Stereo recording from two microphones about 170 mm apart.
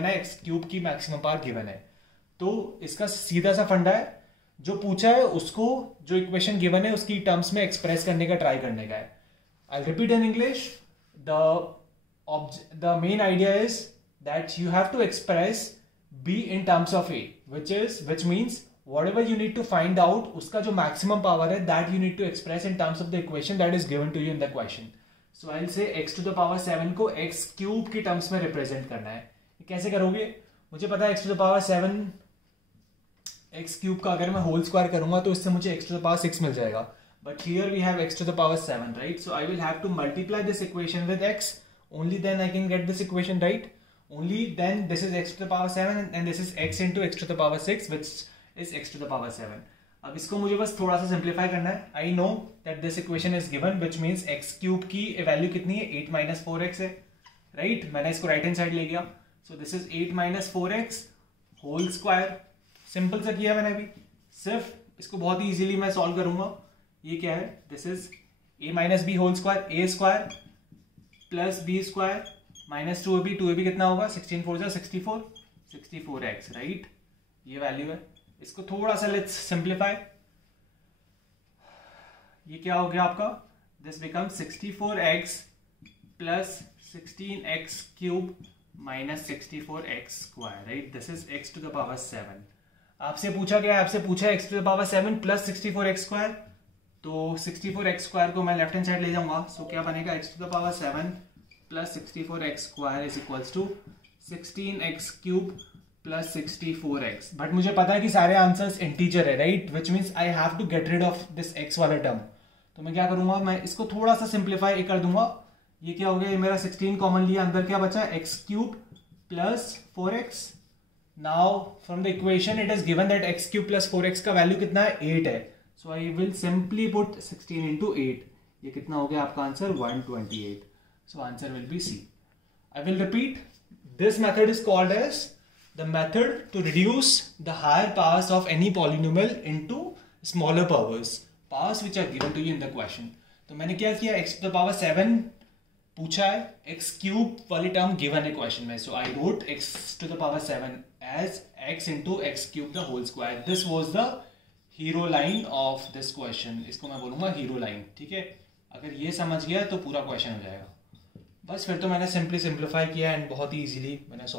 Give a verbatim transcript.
X cube की maximum power given है, तो इसका सीधा सा फंडा है, जो पूछा है उसको जो इक्वेशन गिवन है उसकी टर्म्स में एक्सप्रेस करने का ट्राई करने का है. I repeat in English, the the main idea is that you have to express b in terms of a, which is which means whatever you need to find out, उसका जो maximum power है that you need to express in terms of the equation that is given to you in the question. So I'll say x to the power seven को x cube की terms में represent करना है. कैसे करोगे? मुझे पता है x to the power seven x cube का अगर मैं whole square करूंगा तो इससे मुझे x to the power six मिल जाएगा. But here we have x to the power seven, right? So I will have to multiply this equation with x. Only then I can get this equation right. Only then this is x to the power seven and this is x into x to the power six, which is x to the power seven. अब इसको मुझे बस थोड़ा सा simplify करना है. I know that this equation is given, which means x cube की value कितनी है? eight minus four x है, right? मैंने इसको राइट हैंड साइड ले गया. So this is eight minus four x whole square. Simple सा किया मैंने अभी, सिर्फ इसको बहुत ही इजीली मैं सॉल्व करूंगा. ये क्या है? This is a minus b whole square, a square plus b square minus two A B, to A B कितना होगा? सिक्सटीन फोर जा sixty four, sixty four x, right? ये वैल्यू है. इसको थोड़ा सा लेट्स सिंप्लीफाई. ये क्या हो गया आपका? This become sixty four x plus sixteen x cube minus sixty four x square, right? This is x to the power seven. आपसे पूछा गया, आपसे पूछा x to the power seven plus sixty four x square, तो sixty four x square को मैं left hand side ले जाऊंगा. सो so, क्या बनेगा? X to the power seven plus sixty-four x square is equals to sixteen x cube plus sixty-four x. But मुझे पता है कि सारे आंसर्स इंटीजर है, right? Which means I have to get rid of this x वाला term. तो मैं क्या करूंगा? मैं इसको थोड़ा सा सिंप्लीफाई कर दूंगा. ये क्या हो गया? ये मेरा सिक्सटीन कॉमन लिया, अंदर क्या बचा? x cube plus four x. Now from the equation it is given that x cube plus four x का वैल्यू कितना है? एट है. सो I will simply put sixteen into eight. ये कितना हो गया आपका answer? One twenty eight. So answer will be C. I will repeat. This method is called as the method to reduce the higher powers of any polynomial into smaller powers. Powers which are given to you in the question. तो मैंने क्या किया? X to the power seven पूछा है, x cube वाली term given है question में. So I wrote x to the power seven as x into x cube the whole square. This was the hero line of this question. इसको मैं बोलूँगा hero line. ठीक है? अगर ये समझ गया तो पूरा question हो जाएगा. बस फिर तो मैंने सिंपली सिंप्लीफाई किया एंड बहुत ही इजीली मैंने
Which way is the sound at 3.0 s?
35° left (ahead or behind).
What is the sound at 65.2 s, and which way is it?
Speech, 30° left (ahead or behind).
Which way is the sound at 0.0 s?
25° left (ahead or behind).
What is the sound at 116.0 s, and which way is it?
A man's voice, 15° left (ahead or behind).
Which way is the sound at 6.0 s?
40° left (ahead or behind).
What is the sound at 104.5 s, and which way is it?
A man's voice, 20° left (ahead or behind).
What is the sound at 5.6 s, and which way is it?
Speech, 20° left (ahead or behind).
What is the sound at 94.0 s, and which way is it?
A man's voice, 25° left (ahead or behind).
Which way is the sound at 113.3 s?
20° left (ahead or behind).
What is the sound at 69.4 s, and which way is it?
Speech, 15° left (ahead or behind).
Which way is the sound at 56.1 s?
20° left (ahead or behind).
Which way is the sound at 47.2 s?
35° left (ahead or behind).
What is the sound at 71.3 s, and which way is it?
Speech, 10° left (ahead or behind).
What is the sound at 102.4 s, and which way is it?
A man's voice, 20° left (ahead or behind).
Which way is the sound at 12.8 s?
25° left (ahead or behind).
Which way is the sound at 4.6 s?
35° left (ahead or behind).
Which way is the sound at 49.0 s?
35° left (ahead or behind).